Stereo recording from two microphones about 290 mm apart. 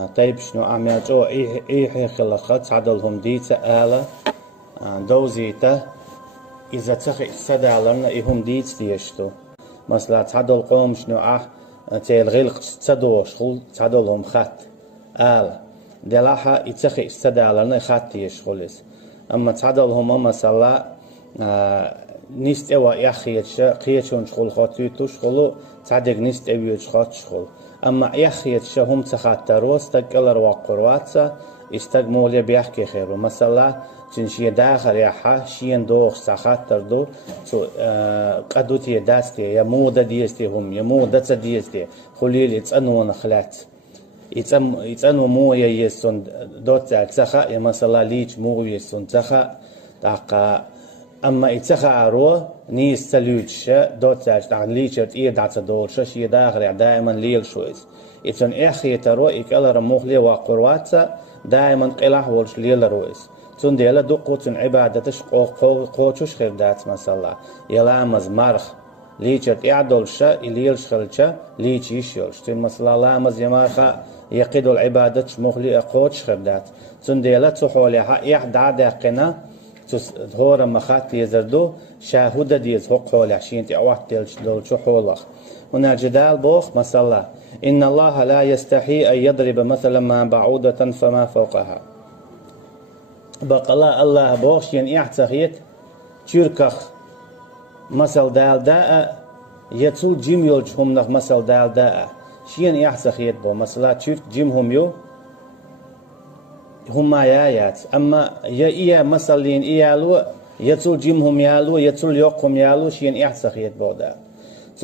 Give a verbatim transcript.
طيب شنو عم يعطوا اي اي خلقت عدلهم دي تقالة دوزيته إذا تخي تسدالن إيهم دي تيشتو مثلا تعدل قوم شنو أح تيلغيلق تدوش خل تعدلهم خط آل دلاحة يتخي تسدالن خط يشخلص أما تعدلهم مثلا نيست إوا يخيتش قيتشون شخل خاطيتوش خلو تعدق نيست إبيوش خاط شخل أما يخيتش هم تخاطروس تقلر وقرواتsa استق مولي بيحكي خيرو مثلا تنشي داخل يحا شين دوخ سخاطر دو قدوتي داستي يا مودا ديستي هم يا مودا تديستي خليل يتصنون خلات يتصن يتصنوا مو يسون دوت تخا يا مثلا ليش مو يسون تخا دقا أما يتخا عرو نيس تلوتش دوت تاع ليش تي دات دولش شي داخل دائما ليل شويس يتن اخي ترو يكلر مخلي وقرواتsa دائما قلح ولش ليل رويس تون ديلا دوقوتن عبادتش قوتش خير دات مثلا يلامز مرخ ليچت يعدلش ليلش خلچا ليچ يشيلش تن مثلا لامز يمارخا يقيد العبادتش مخلي قوتش خير دات تون ديلا تحولها يحدع دقنا تهور مخات يزردو شاهودة ديز حقول عشين تعوات دلش دلش حولخ هنا جدال بوخ مثلا إن الله لا يستحي أن يضرب مثلا ما بعودة فما فوقها بقى الله بوخ ين اعتقيت تشركخ مثل دال داء يتو جيم يلجهم نخ مثل دال داء شين اعتقيت بو مثلا تشرك جيمهم يو هما يايات أما يا إيا مثلين إيالو يتول جيمهم يالو يتول يوقهم يالو شين اعتقيت بو دا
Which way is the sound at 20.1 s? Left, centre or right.
Left.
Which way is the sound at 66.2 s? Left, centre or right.
Left.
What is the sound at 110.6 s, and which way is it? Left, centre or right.
A man's voice, left.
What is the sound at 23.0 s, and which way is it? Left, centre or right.
Speech, left.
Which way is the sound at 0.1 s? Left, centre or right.
Left.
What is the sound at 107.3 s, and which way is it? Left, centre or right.
A man's voice, left.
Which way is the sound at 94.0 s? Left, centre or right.
Left.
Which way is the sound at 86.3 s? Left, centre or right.
Left.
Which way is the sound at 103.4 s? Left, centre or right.
Left.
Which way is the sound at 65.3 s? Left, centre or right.
Left.